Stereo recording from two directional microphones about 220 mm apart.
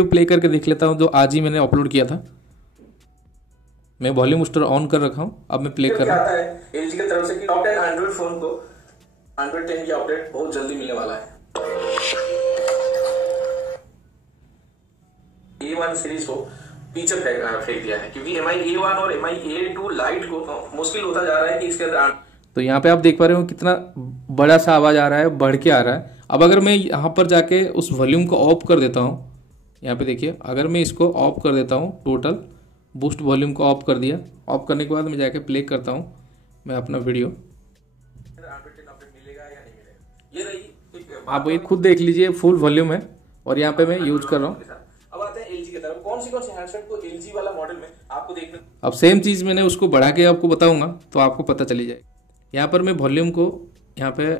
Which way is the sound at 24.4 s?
Centre (ahead or behind).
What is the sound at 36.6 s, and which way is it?
A man's voice, 30° left (ahead or behind).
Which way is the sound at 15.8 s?
Centre (ahead or behind).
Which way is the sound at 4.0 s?
20° left (ahead or behind).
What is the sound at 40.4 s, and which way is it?
A man's voice, 5° left (ahead or behind).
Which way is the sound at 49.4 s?
30° left (ahead or behind).